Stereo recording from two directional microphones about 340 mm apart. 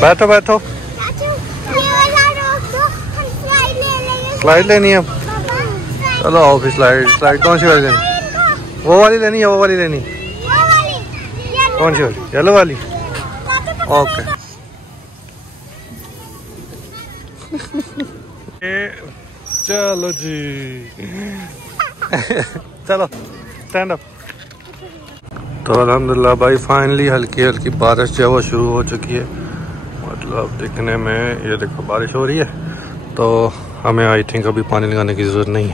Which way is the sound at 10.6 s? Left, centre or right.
Right.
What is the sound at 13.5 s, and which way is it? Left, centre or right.
Vehicle, centre.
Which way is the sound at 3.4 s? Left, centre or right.
Centre.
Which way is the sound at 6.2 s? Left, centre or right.
Centre.